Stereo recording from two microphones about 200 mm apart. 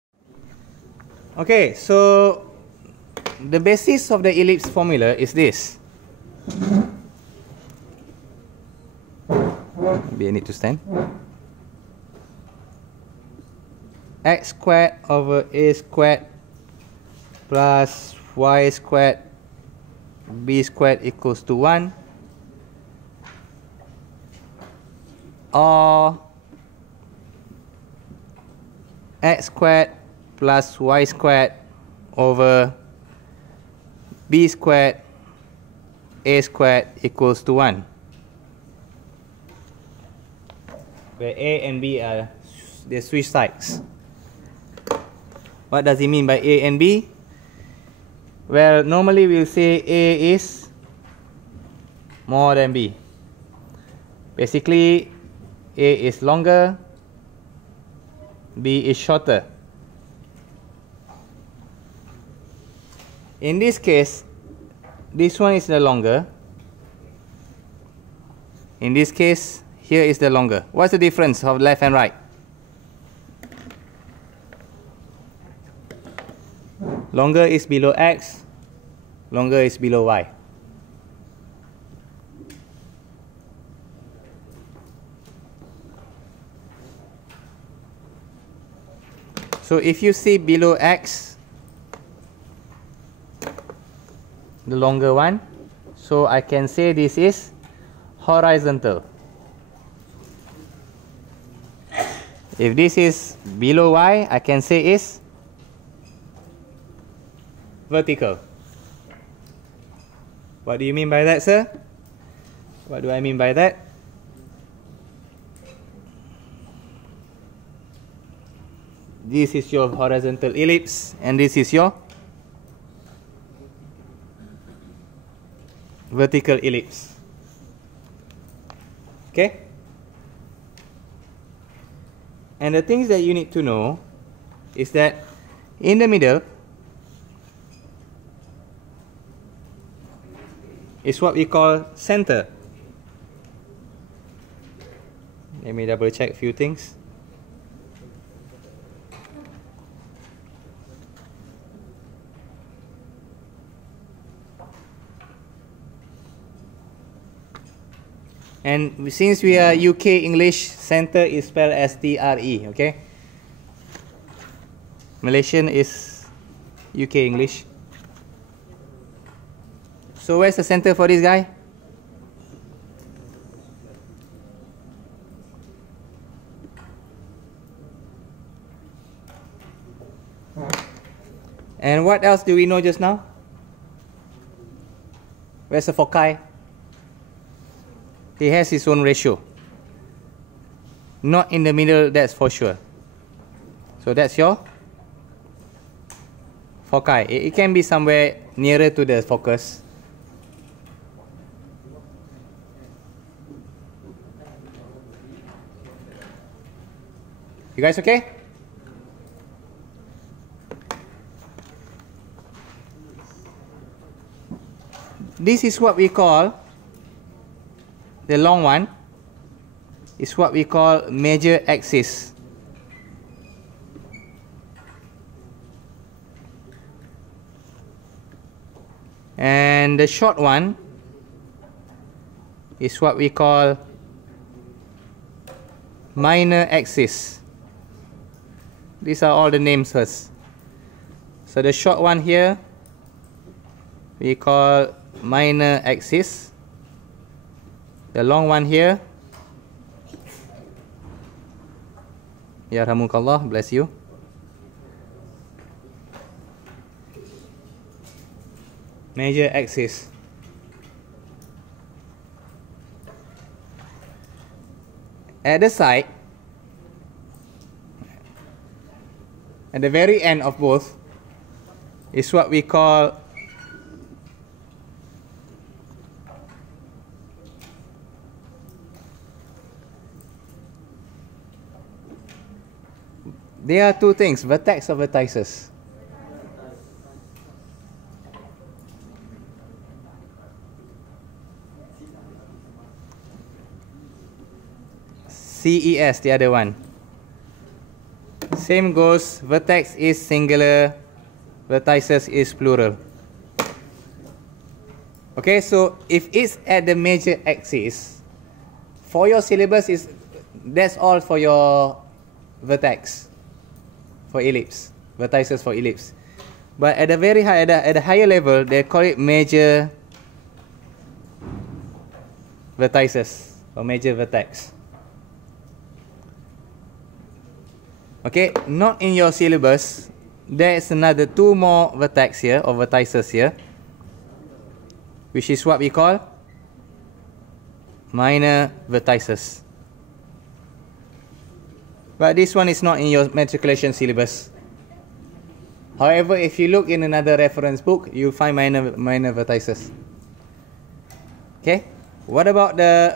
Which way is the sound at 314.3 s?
45° right (ahead or behind).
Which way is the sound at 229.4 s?
55° right (ahead or behind).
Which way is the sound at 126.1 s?
55° right (ahead or behind).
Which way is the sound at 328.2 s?
50° right (ahead or behind).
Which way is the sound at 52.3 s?
40° right (ahead or behind).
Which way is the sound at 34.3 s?
55° right (ahead or behind).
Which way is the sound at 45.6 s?
50° right (ahead or behind).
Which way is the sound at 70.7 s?
55° right (ahead or behind).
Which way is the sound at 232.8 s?
55° right (ahead or behind).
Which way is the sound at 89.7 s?
50° right (ahead or behind).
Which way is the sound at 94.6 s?
35° right (ahead or behind).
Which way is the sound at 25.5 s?
55° right (ahead or behind).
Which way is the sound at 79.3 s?
45° right (ahead or behind).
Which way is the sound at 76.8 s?
45° right (ahead or behind).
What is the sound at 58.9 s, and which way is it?
Speech, 45° right (ahead or behind).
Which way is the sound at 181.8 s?
55° right (ahead or behind).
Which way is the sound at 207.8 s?
45° right (ahead or behind).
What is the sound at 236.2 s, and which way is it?
Speech, 55° right (ahead or behind).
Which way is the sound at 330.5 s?
55° right (ahead or behind).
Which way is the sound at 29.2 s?
55° right (ahead or behind).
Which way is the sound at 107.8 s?
40° right (ahead or behind).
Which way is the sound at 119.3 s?
40° right (ahead or behind).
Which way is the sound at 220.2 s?
50° right (ahead or behind).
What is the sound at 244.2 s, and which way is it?
Speech, 55° right (ahead or behind).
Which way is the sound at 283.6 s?
55° right (ahead or behind).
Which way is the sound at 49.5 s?
55° right (ahead or behind).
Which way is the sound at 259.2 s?
45° right (ahead or behind).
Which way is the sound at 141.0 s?
40° right (ahead or behind).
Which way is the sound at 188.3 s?
55° right (ahead or behind).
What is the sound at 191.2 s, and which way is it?
Speech, 50° right (ahead or behind).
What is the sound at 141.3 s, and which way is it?
Speech, 40° right (ahead or behind).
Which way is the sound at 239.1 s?
55° right (ahead or behind).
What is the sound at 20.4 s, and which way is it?
Speech, 55° right (ahead or behind).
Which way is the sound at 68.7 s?
50° right (ahead or behind).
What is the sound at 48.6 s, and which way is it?
Speech, 45° right (ahead or behind).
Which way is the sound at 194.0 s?
55° right (ahead or behind).